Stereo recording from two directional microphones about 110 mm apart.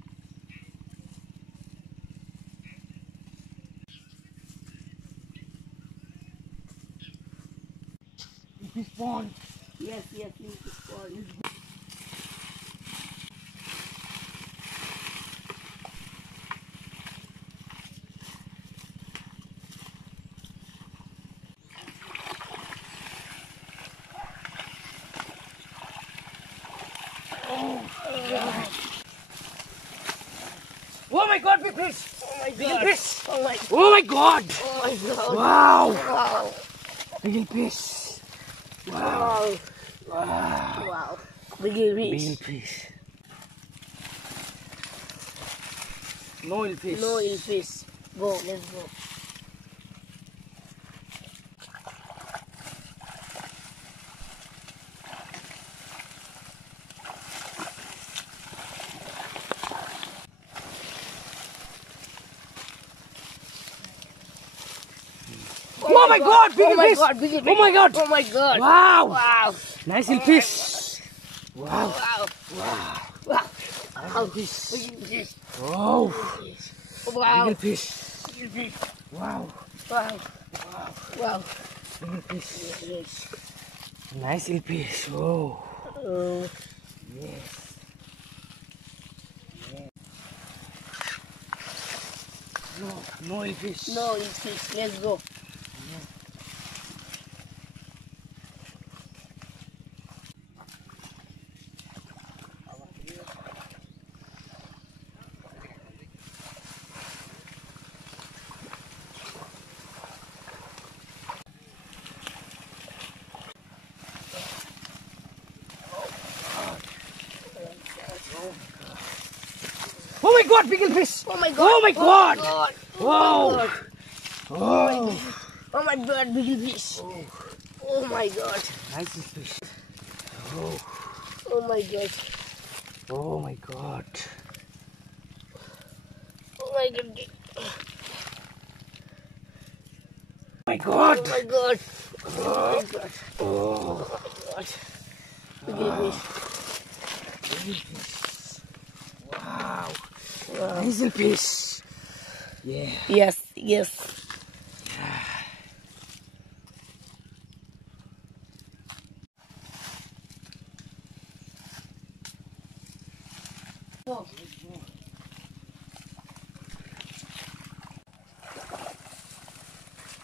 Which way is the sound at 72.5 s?
5° right (ahead or behind).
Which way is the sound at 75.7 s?
45° right (ahead or behind).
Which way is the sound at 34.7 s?
35° left (ahead or behind).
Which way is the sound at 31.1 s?
50° right (ahead or behind).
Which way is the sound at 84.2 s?
80° right.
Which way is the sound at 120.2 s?
35° right (ahead or behind).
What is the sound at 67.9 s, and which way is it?
Speech, 30° left (ahead or behind).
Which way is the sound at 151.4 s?
30° left (ahead or behind).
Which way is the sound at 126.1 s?
40° left (ahead or behind).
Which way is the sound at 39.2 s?
15° right (ahead or behind).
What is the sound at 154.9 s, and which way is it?
Wild animals, 90° left.